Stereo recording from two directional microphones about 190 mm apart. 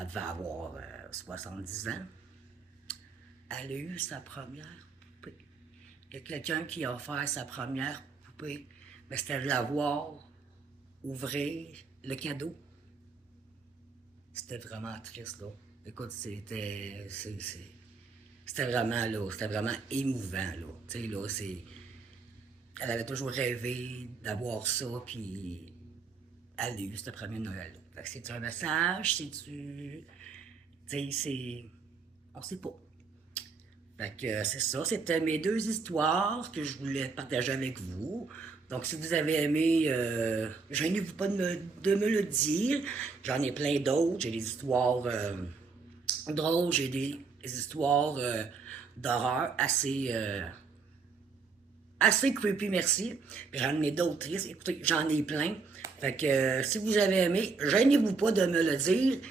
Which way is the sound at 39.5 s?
5° left (ahead or behind).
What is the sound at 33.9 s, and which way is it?
Speech, 10° left (ahead or behind).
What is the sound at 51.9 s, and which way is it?
Speech, 5° left (ahead or behind).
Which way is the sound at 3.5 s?
5° left (ahead or behind).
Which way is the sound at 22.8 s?
5° left (ahead or behind).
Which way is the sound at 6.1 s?
5° left (ahead or behind).